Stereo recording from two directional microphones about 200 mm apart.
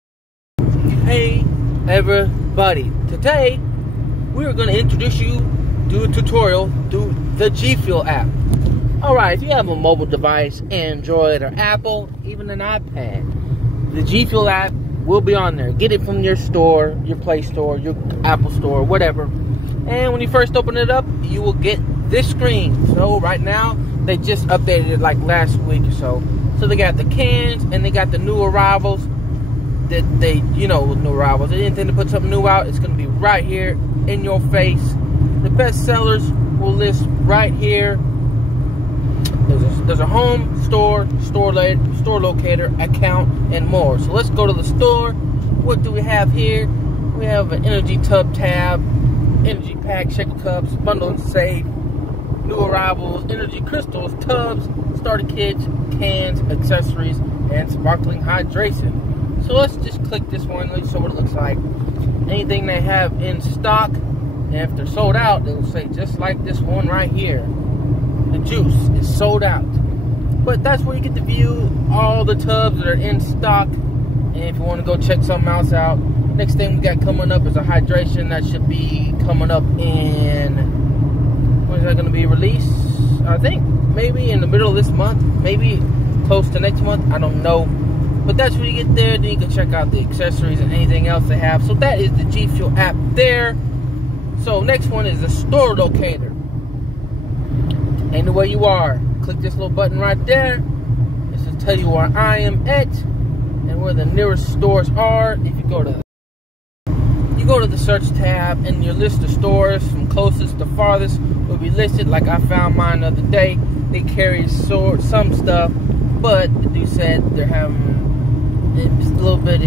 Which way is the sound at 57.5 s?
10° left (ahead or behind).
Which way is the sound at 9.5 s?
35° right (ahead or behind).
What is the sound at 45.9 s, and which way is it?
Speech, 10° left (ahead or behind).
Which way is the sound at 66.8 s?
15° left (ahead or behind).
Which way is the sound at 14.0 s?
25° right (ahead or behind).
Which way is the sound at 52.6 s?
10° left (ahead or behind).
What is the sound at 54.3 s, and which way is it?
Speech, 10° left (ahead or behind).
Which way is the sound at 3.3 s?
5° left (ahead or behind).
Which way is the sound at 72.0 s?
10° left (ahead or behind).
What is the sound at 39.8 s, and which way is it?
Speech, 5° left (ahead or behind).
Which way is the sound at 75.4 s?
15° left (ahead or behind).